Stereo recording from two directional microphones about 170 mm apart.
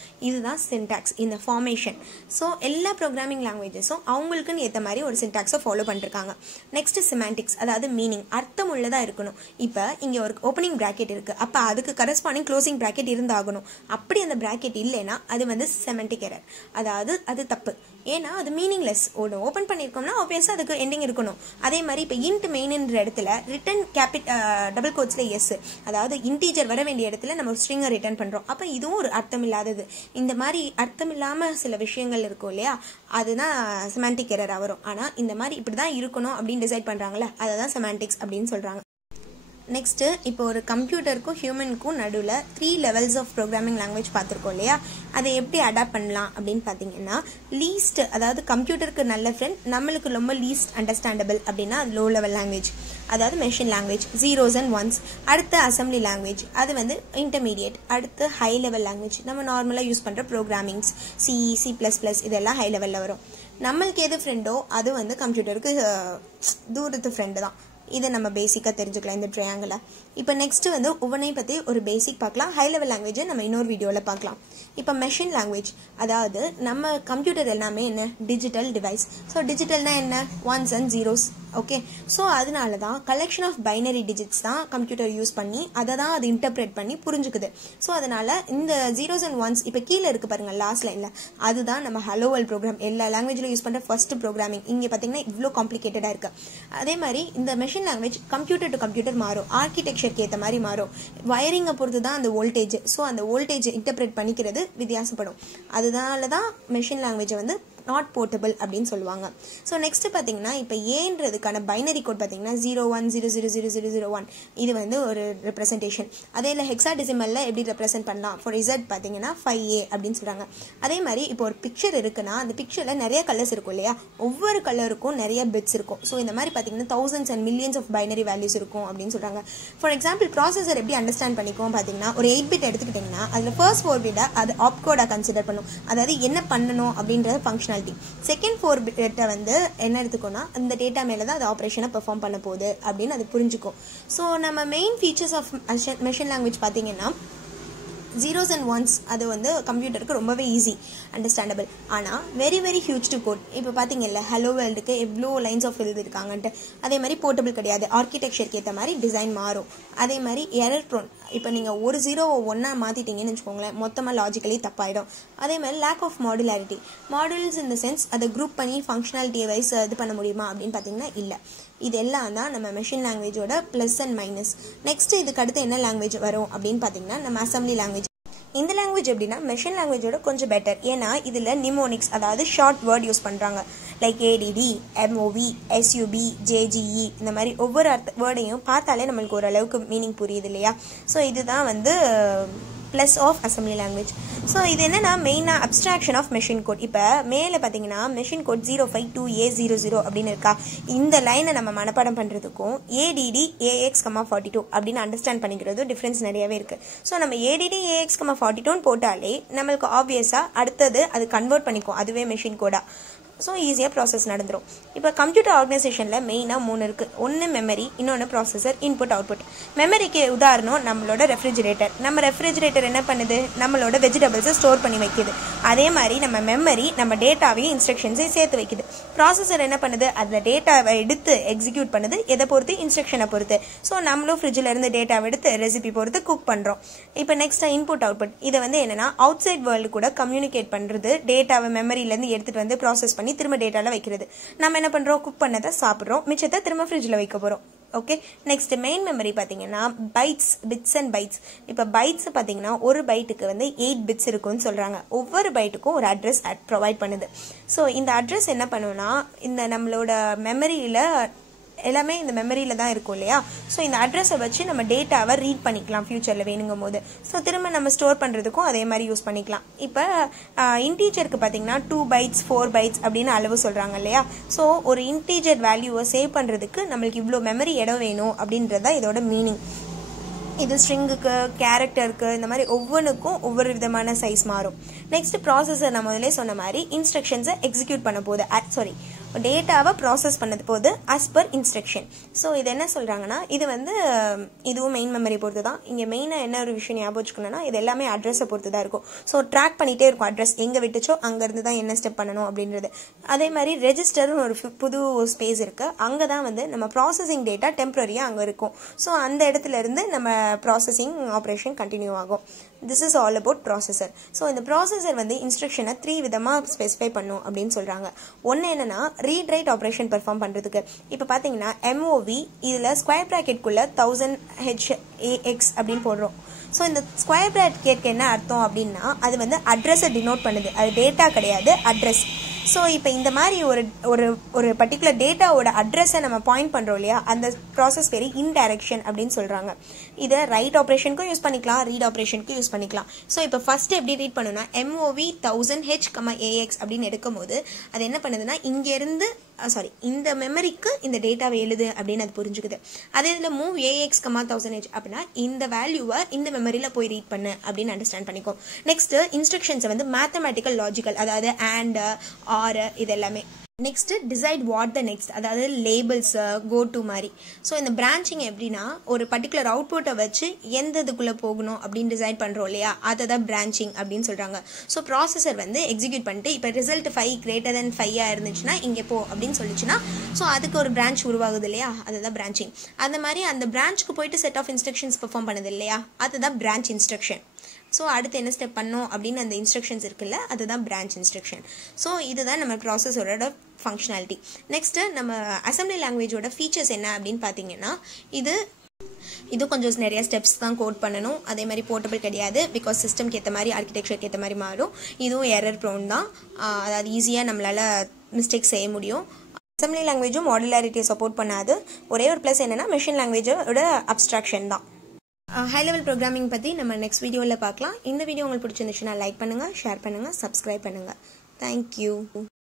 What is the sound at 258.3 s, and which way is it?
Speech, 15° right (ahead or behind).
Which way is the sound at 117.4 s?
15° right (ahead or behind).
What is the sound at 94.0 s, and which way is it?
A woman's voice, 15° right (ahead or behind).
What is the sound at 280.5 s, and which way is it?
Speech, 15° right (ahead or behind).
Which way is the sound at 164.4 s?
20° right (ahead or behind).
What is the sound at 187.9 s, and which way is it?
A woman's voice, 10° right (ahead or behind).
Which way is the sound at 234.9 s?
10° right (ahead or behind).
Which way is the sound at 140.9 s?
15° right (ahead or behind).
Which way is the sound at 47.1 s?
10° right (ahead or behind).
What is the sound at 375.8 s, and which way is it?
A woman's voice, 5° right (ahead or behind).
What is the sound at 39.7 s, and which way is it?
Speech, 15° right (ahead or behind).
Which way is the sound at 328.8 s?
15° right (ahead or behind).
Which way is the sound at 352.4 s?
10° right (ahead or behind).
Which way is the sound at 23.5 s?
10° right (ahead or behind).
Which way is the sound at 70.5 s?
15° right (ahead or behind).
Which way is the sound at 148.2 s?
15° right (ahead or behind).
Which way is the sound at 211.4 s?
10° right (ahead or behind).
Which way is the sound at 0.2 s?
5° right (ahead or behind).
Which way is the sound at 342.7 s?
5° right (ahead or behind).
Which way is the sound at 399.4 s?
5° right (ahead or behind).